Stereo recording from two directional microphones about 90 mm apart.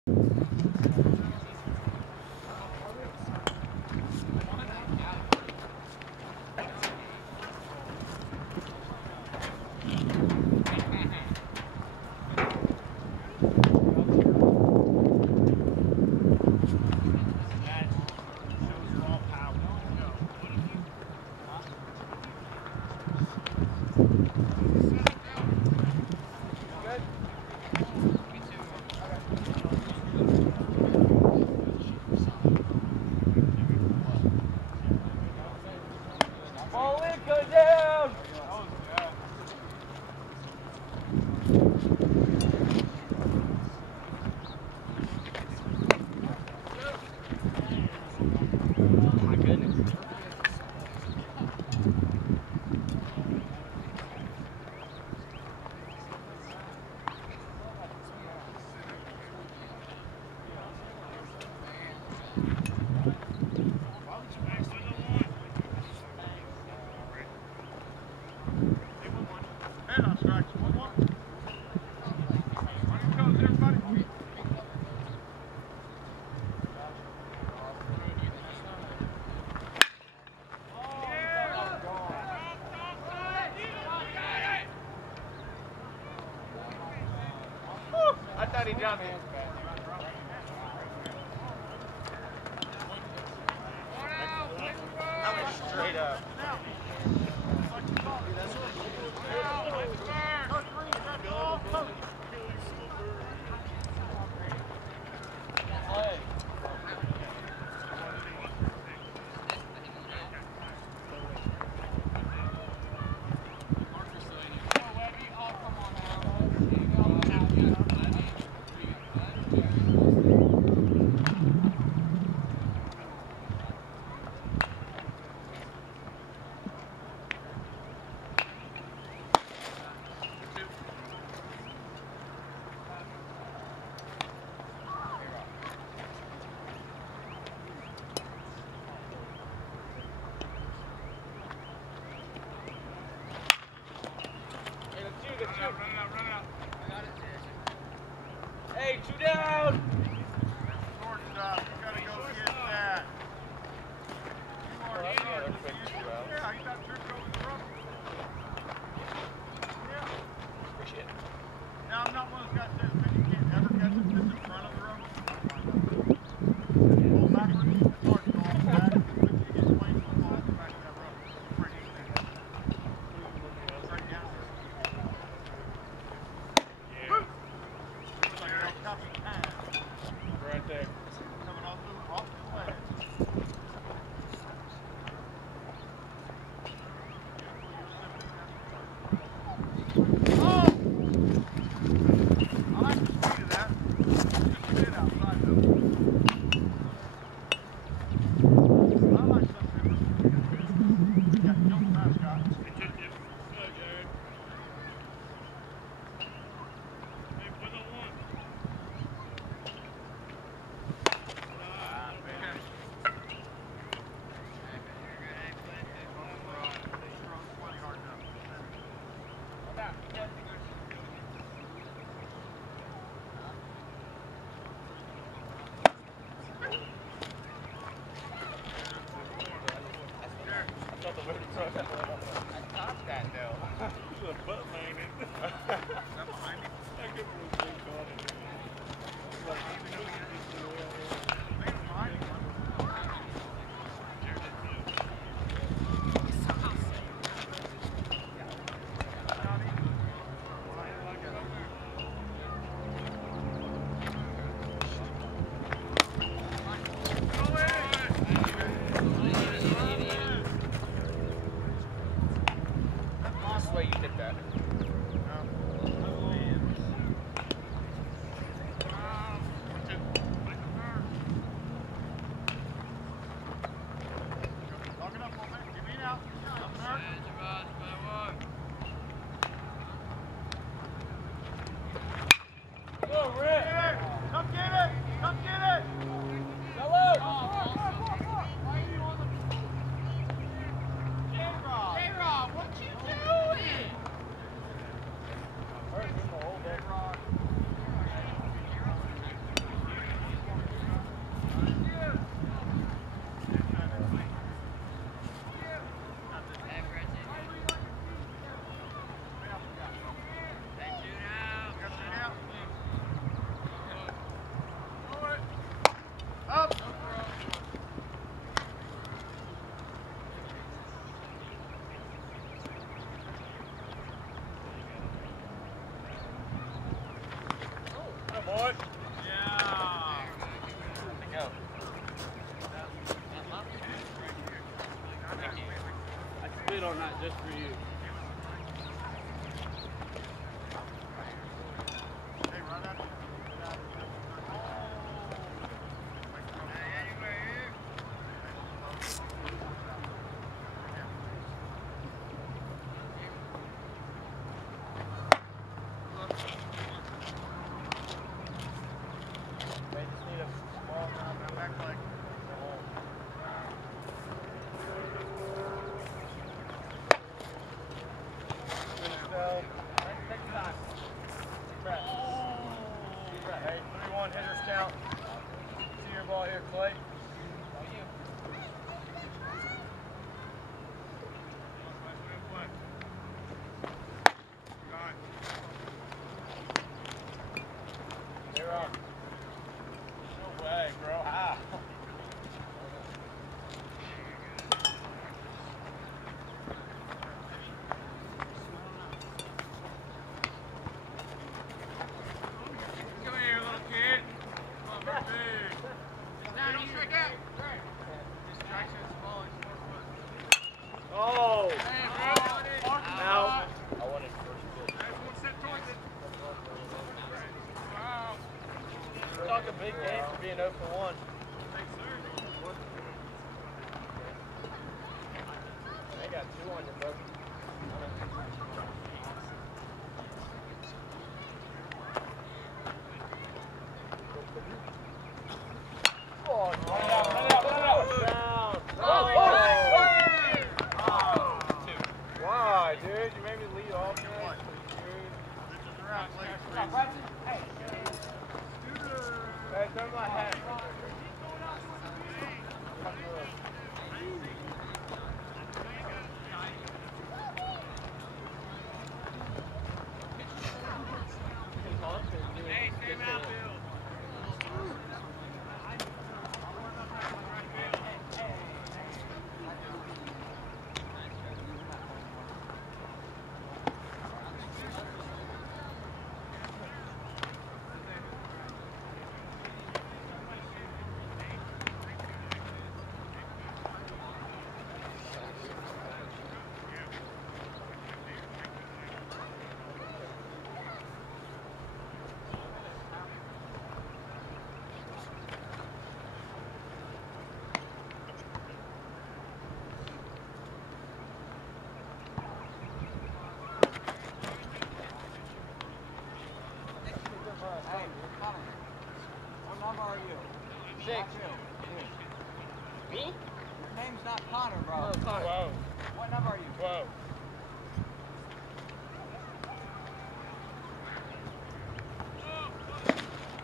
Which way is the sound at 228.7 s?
Centre (ahead or behind).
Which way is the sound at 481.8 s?
25° left (ahead or behind).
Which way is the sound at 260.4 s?
25° right (ahead or behind).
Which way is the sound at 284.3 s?
20° right (ahead or behind).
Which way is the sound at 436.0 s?
Centre (ahead or behind).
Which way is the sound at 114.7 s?
Centre (ahead or behind).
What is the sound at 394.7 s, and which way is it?
Dishes, 30° left (ahead or behind).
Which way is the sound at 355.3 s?
5° left (ahead or behind).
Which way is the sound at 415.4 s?
30° left (ahead or behind).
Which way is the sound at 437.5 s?
40° left (ahead or behind).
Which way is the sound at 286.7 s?
30° left (ahead or behind).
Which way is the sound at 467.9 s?
Centre (ahead or behind).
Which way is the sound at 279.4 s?
30° left (ahead or behind).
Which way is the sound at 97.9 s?
30° left (ahead or behind).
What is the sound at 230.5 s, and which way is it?
Boat, 35° left (ahead or behind).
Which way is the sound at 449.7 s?
15° left (ahead or behind).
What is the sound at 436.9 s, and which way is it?
Clip-clop, 40° left (ahead or behind).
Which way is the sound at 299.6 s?
Centre (ahead or behind).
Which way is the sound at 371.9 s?
25° left (ahead or behind).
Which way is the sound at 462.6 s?
25° left (ahead or behind).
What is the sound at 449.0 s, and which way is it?
Vehicle, 25° left (ahead or behind).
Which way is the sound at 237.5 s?
Centre (ahead or behind).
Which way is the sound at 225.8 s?
Centre (ahead or behind).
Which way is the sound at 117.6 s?
30° left (ahead or behind).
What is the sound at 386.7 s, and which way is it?
Walk, centre (ahead or behind).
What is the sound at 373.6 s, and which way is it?
Vehicle, 30° right (ahead or behind).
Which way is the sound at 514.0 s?
30° left (ahead or behind).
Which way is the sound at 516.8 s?
10° right (ahead or behind).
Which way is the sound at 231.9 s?
35° left (ahead or behind).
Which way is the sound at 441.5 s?
5° left (ahead or behind).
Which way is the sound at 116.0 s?
Centre (ahead or behind).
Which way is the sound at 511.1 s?
5° left (ahead or behind).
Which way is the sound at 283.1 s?
35° left (ahead or behind).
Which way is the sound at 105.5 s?
35° left (ahead or behind).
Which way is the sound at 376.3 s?
25° right (ahead or behind).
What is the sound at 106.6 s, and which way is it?
Honk, 25° left (ahead or behind).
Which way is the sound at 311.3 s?
5° right (ahead or behind).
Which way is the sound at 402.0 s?
30° left (ahead or behind).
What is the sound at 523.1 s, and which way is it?
Chop, centre (ahead or behind).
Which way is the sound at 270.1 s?
25° right (ahead or behind).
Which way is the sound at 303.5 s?
40° left (ahead or behind).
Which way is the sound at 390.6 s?
35° left (ahead or behind).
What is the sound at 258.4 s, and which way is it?
Horse, 15° right (ahead or behind).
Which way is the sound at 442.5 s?
15° right (ahead or behind).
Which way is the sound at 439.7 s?
25° left (ahead or behind).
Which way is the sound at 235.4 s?
5° left (ahead or behind).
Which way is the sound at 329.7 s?
30° left (ahead or behind).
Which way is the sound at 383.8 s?
5° left (ahead or behind).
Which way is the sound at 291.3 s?
25° left (ahead or behind).